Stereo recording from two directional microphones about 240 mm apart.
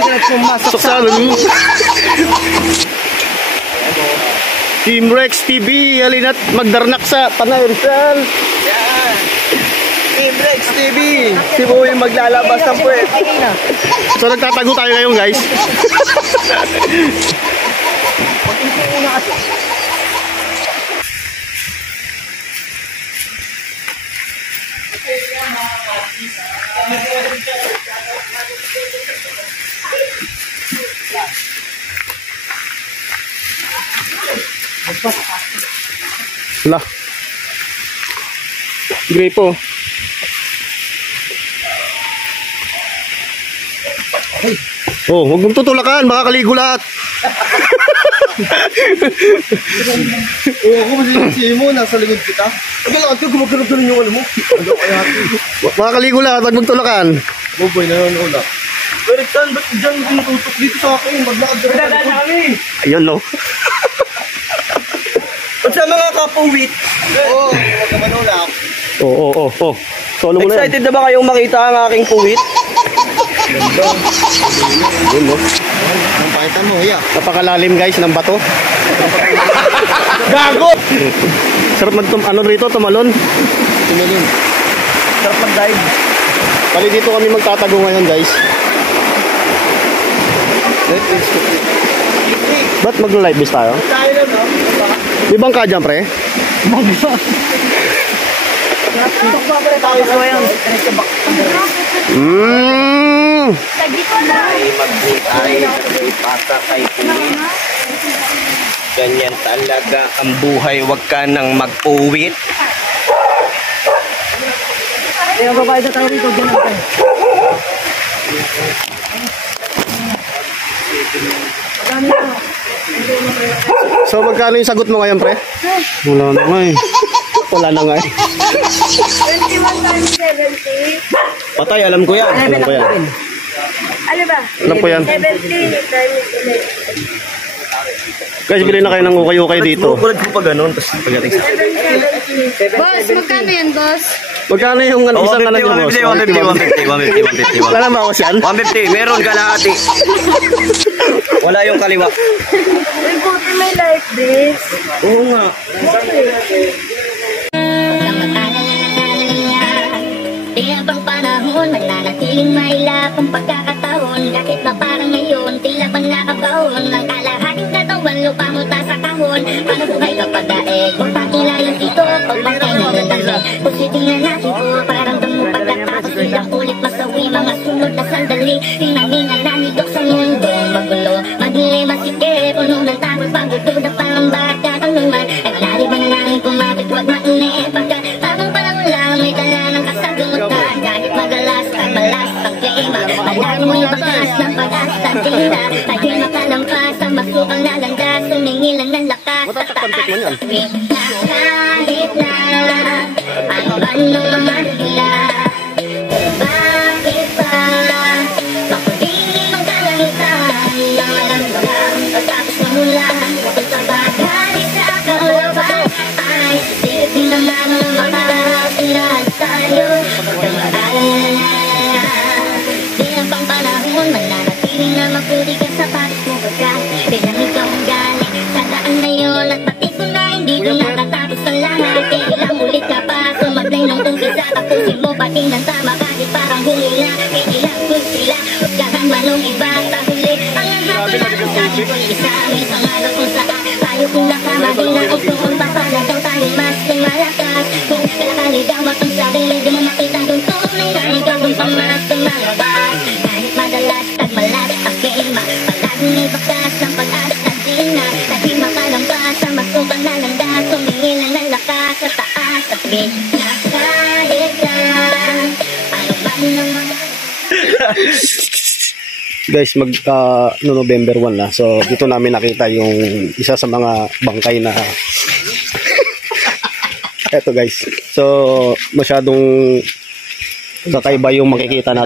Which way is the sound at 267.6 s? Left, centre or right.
Centre.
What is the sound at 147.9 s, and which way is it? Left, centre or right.
A man's voice, centre.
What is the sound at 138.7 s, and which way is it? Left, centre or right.
A man's voice, centre.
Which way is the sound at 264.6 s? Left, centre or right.
Centre.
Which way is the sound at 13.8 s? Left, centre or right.
Centre.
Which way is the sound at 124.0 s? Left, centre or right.
Centre.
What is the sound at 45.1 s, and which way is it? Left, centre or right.
A man's voice, centre.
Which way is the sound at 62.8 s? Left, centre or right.
Centre.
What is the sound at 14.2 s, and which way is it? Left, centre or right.
Speech, centre.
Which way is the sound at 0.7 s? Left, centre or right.
Centre.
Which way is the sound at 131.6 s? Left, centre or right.
Left.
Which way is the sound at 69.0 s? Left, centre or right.
Centre.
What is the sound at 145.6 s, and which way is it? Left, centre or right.
A man's voice, centre.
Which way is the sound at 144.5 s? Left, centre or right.
Centre.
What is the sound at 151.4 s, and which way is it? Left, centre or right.
Speech, right.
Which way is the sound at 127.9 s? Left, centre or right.
Centre.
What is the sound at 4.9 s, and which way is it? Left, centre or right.
Speech, centre.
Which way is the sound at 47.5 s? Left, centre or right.
Centre.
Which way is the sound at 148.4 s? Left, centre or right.
Centre.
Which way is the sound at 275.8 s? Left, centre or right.
Centre.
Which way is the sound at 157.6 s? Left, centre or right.
Centre.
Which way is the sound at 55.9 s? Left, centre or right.
Centre.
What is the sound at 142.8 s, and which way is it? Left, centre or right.
A woman's voice, left.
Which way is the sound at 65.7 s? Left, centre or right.
Centre.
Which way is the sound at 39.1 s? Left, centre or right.
Centre.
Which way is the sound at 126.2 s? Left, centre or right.
Centre.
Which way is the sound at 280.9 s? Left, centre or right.
Centre.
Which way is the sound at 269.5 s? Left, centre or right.
Centre.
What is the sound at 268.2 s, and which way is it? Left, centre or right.
Wheeze, centre.